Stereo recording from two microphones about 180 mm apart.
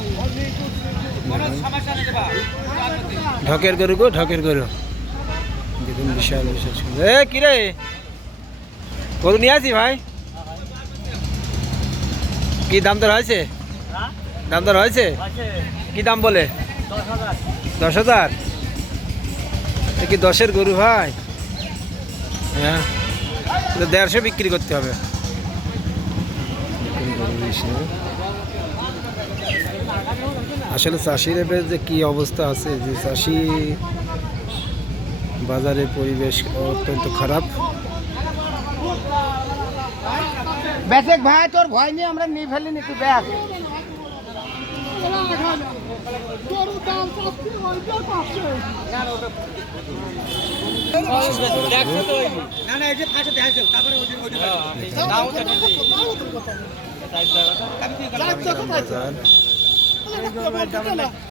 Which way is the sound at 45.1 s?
60° left (ahead or behind).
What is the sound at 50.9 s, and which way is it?
Speech, 55° left (ahead or behind).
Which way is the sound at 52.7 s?
80° left.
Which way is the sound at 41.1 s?
45° right (ahead or behind).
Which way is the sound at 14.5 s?
Centre (ahead or behind).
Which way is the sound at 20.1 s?
20° left (ahead or behind).